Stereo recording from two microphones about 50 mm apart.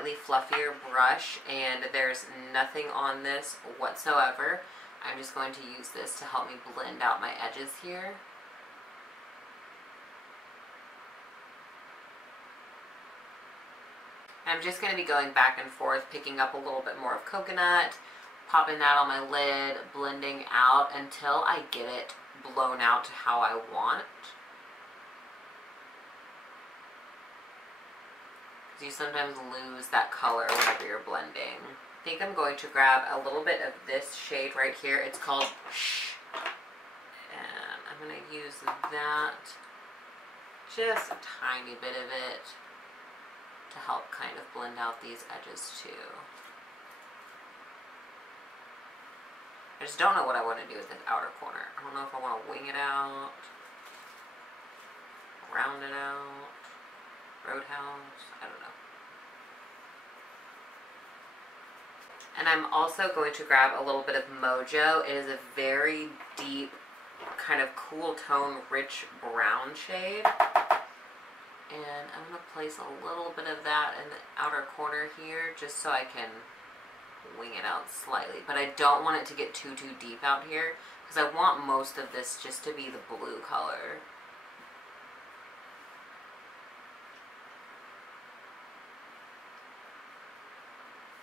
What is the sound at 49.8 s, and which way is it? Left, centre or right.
Speech, centre.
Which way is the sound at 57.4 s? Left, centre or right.
Centre.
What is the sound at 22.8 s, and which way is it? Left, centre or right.
Speech, centre.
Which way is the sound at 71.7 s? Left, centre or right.
Centre.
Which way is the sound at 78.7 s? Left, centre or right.
Centre.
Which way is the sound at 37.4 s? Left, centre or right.
Centre.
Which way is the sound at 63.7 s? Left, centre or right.
Centre.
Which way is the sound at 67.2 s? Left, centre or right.
Centre.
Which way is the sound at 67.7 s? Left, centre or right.
Centre.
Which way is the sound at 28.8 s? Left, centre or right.
Centre.